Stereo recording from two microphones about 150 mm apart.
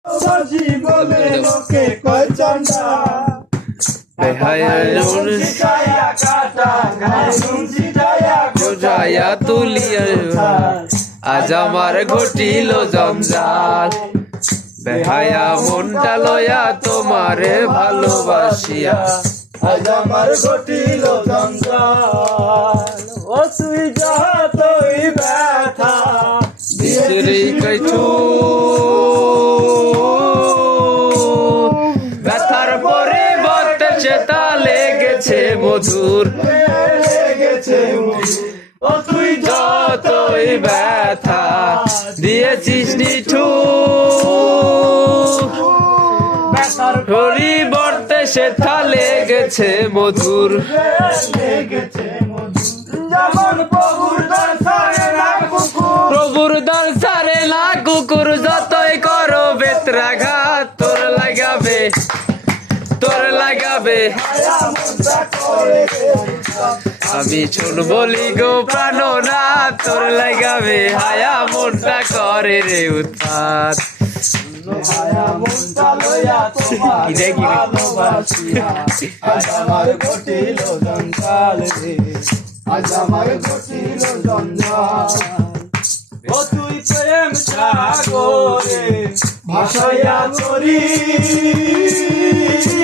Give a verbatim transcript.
বাসি বলে লোকে কয় চন্ডা তুলিয়া আজ আমার ঘটিল জঞ্জাল বেহায়া মনটা লয়া তোমারে ভালোবাসিয়া আজ আমার ঘটিল জঞ্জাল ও তুই যা তুই ব্যথা দিয়েছিস কইছু ব্যথার পরে বাতাসে তা লেগেছে মধুর লেগেছে ও তুই যতই ব্যথা দিয়েছিস নিঠুর ব্যথার পরিবর্তে সেটা লেগেছে মধুর লেগেছে যেমন প্রভুর দর্শনে না কুকুর প্রভুর দর্শনে না কুকুর যতই করো বেত্রাঘাত তোর লাগাবে তোর লাগাবে আমি চুন বলি গো প্রাণনা তোর লাগাবে হায়া মনটা করে রে উৎপাত ও তুই প্রেম সাগরে ভাসাইয়া চরি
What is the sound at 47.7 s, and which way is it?
Music, 10° left (ahead or behind).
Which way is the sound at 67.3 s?
15° left (ahead or behind).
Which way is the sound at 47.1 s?
15° left (ahead or behind).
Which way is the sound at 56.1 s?
30° left (ahead or behind).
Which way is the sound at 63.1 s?
10° left (ahead or behind).